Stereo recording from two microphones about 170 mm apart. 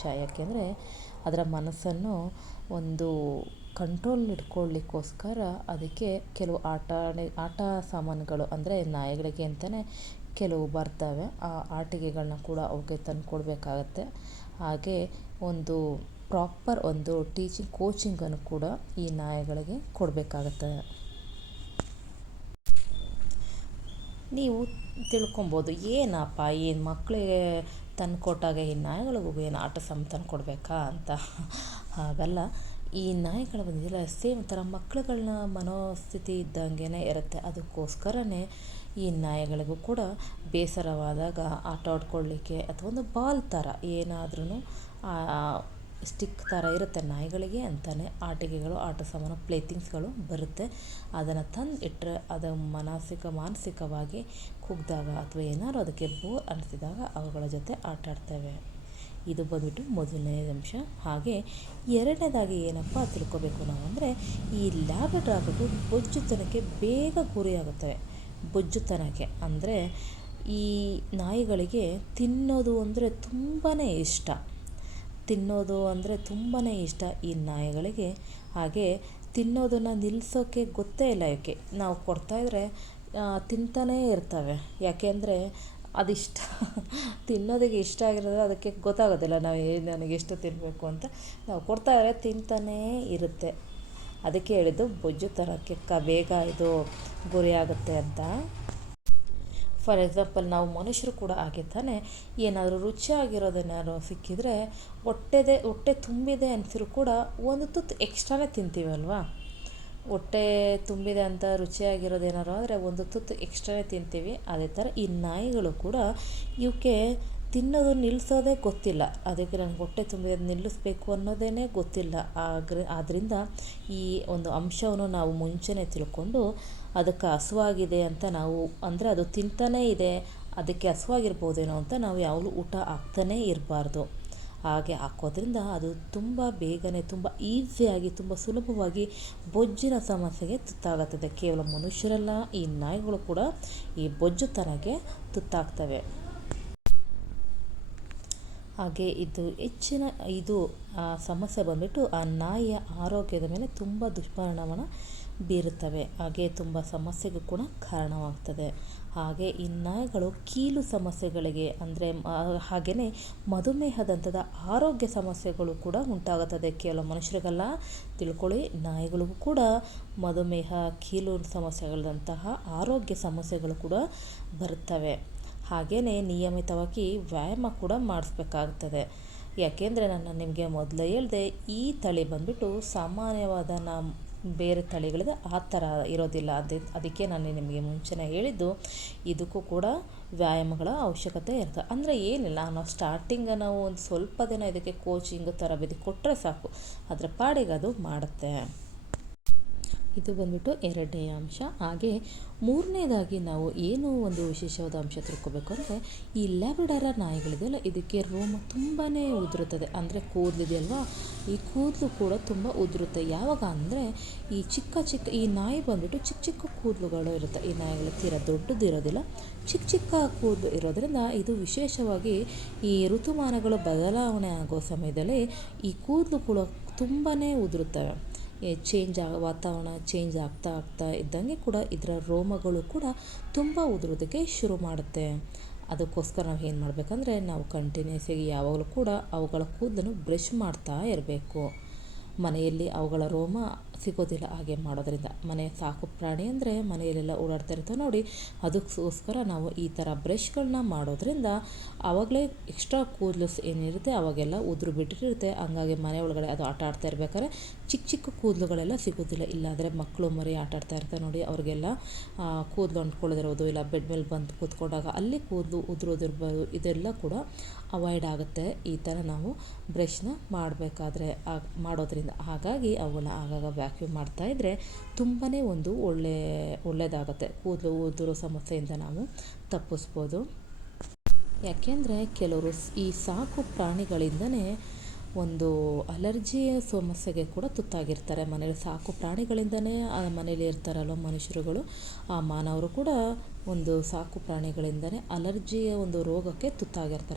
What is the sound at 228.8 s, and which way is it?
Speech, 35° right (ahead or behind).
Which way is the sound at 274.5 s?
40° right (ahead or behind).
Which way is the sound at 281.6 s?
35° right (ahead or behind).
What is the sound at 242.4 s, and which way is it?
Speech, 30° right (ahead or behind).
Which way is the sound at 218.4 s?
35° right (ahead or behind).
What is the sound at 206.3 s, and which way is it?
A woman's voice, 35° right (ahead or behind).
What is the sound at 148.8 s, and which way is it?
A woman's voice, 40° right (ahead or behind).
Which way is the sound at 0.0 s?
25° right (ahead or behind).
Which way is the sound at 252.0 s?
30° right (ahead or behind).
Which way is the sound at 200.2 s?
35° right (ahead or behind).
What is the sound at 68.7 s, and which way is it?
A woman's voice, 40° right (ahead or behind).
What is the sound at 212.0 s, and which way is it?
A woman's voice, 30° right (ahead or behind).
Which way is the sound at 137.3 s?
35° right (ahead or behind).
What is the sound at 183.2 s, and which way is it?
A woman's voice, 35° right (ahead or behind).